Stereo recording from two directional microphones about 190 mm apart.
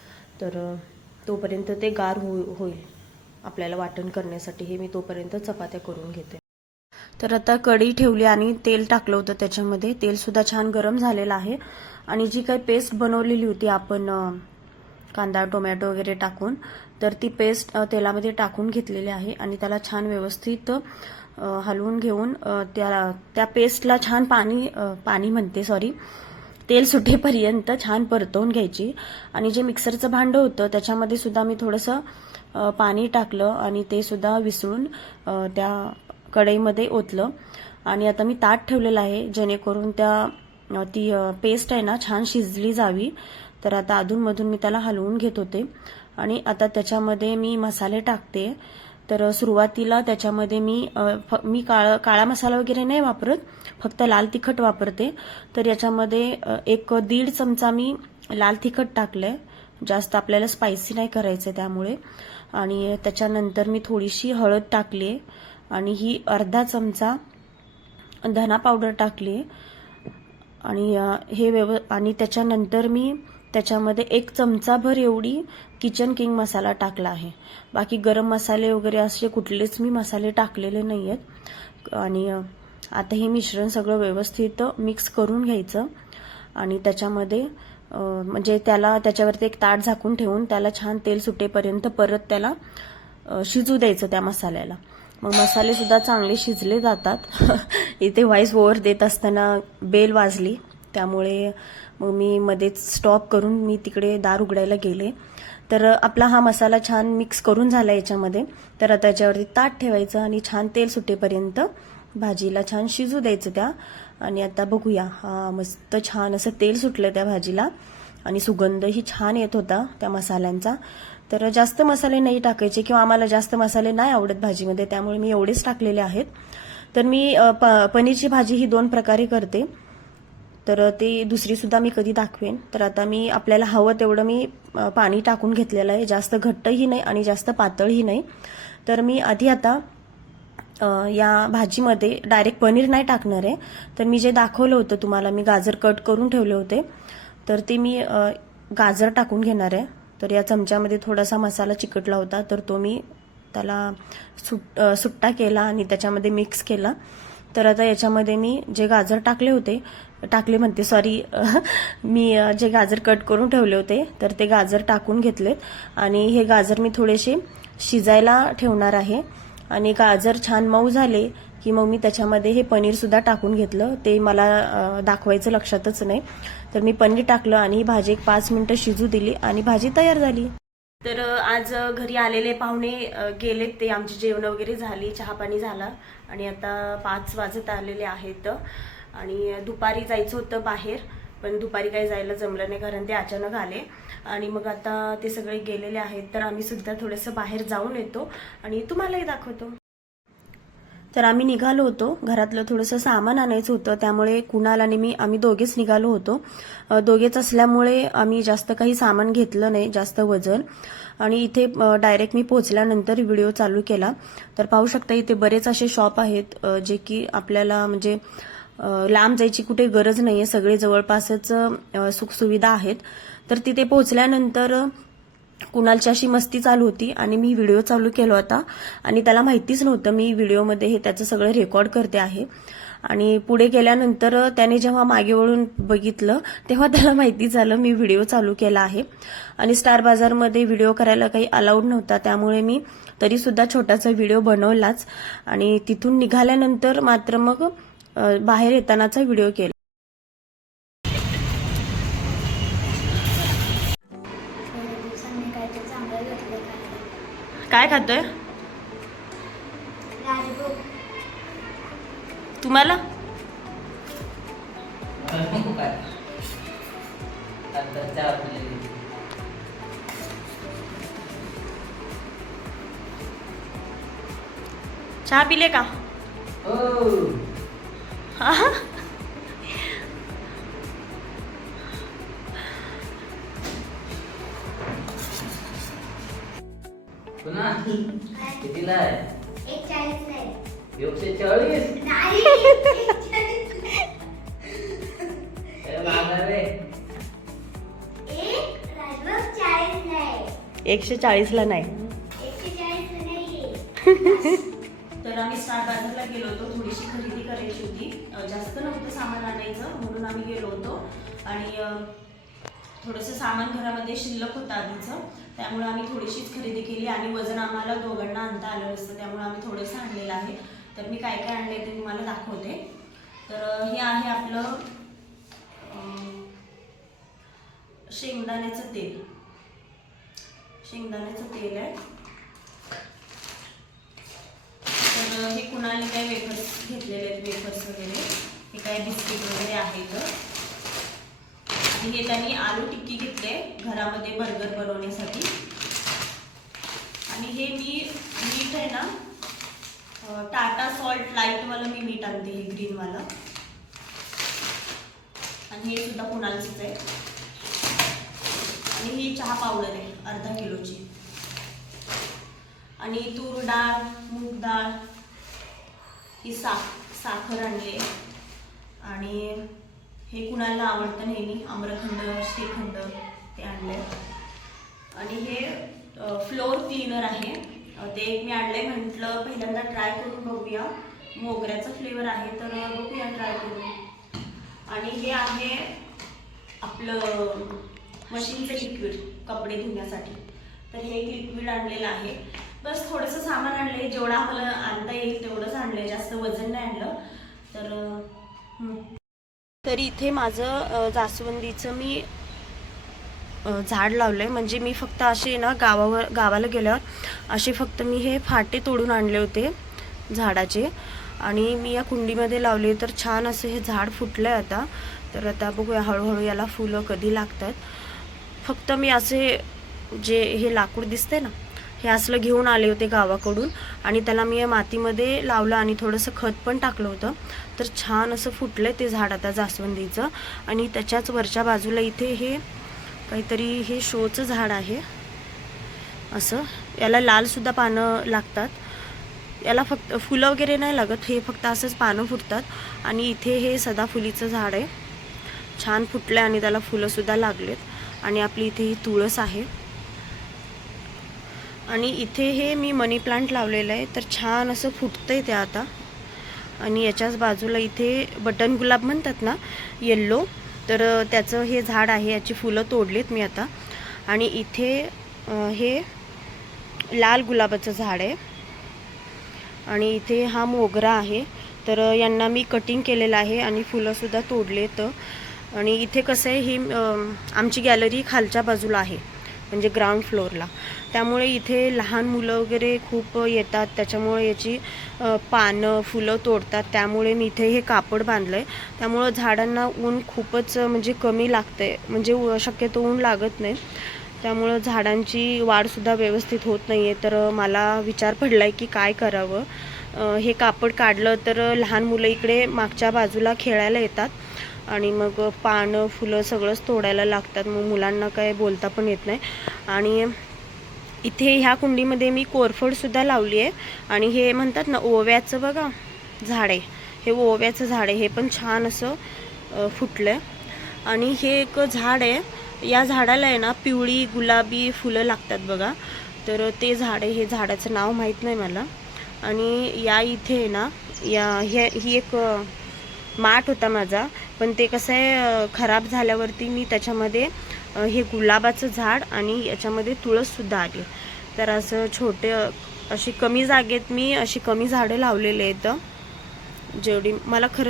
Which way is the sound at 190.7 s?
5° left (ahead or behind).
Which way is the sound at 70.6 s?
30° right (ahead or behind).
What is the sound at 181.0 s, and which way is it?
A woman's voice, 5° left (ahead or behind).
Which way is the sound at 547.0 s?
35° right (ahead or behind).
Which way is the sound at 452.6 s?
5° left (ahead or behind).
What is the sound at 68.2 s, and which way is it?
A woman's voice, 30° right (ahead or behind).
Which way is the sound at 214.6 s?
45° right (ahead or behind).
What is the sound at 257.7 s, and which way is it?
A woman's voice, 5° left (ahead or behind).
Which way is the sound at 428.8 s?
Centre (ahead or behind).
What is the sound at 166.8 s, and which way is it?
A woman's voice, 40° right (ahead or behind).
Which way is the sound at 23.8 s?
30° right (ahead or behind).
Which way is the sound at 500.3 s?
Centre (ahead or behind).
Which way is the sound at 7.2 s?
50° right (ahead or behind).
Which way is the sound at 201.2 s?
40° right (ahead or behind).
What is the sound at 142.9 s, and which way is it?
A woman's voice, 45° right (ahead or behind).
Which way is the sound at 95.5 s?
25° right (ahead or behind).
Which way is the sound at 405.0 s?
Centre (ahead or behind).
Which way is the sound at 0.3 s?
5° right (ahead or behind).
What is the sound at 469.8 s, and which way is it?
A woman's voice, 5° left (ahead or behind).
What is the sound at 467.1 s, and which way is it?
A woman's voice, 5° left (ahead or behind).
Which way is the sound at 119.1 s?
45° right (ahead or behind).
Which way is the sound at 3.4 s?
Centre (ahead or behind).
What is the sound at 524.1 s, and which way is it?
A woman's voice, 25° left (ahead or behind).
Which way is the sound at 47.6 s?
30° right (ahead or behind).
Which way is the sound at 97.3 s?
40° right (ahead or behind).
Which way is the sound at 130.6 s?
40° right (ahead or behind).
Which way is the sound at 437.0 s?
Centre (ahead or behind).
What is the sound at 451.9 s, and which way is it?
Speech, centre (ahead or behind).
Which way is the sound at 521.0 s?
15° left (ahead or behind).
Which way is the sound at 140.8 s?
45° right (ahead or behind).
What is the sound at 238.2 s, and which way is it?
A woman's voice, 45° right (ahead or behind).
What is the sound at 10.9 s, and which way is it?
A woman's voice, 15° right (ahead or behind).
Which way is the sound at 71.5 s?
30° right (ahead or behind).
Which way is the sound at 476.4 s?
5° left (ahead or behind).